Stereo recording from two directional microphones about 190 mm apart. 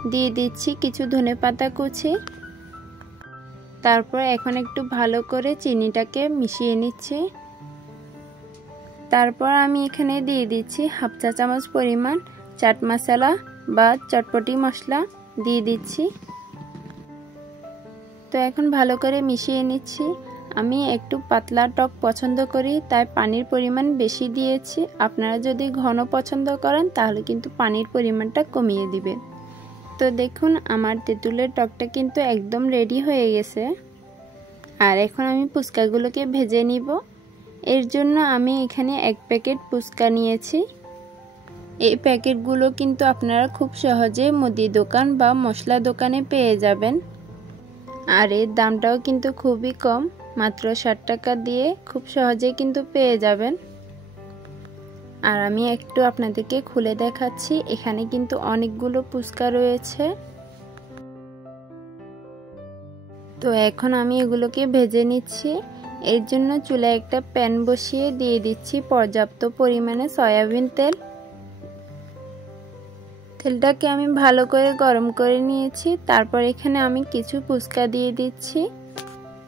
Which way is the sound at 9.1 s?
20° right (ahead or behind).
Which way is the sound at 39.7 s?
15° right (ahead or behind).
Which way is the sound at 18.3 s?
15° right (ahead or behind).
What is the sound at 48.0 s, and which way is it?
A woman's voice, 20° right (ahead or behind).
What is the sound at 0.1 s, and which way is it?
Speech, 15° right (ahead or behind).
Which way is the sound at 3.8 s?
15° right (ahead or behind).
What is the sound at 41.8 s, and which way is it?
A woman's voice, 35° right (ahead or behind).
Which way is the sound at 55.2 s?
20° right (ahead or behind).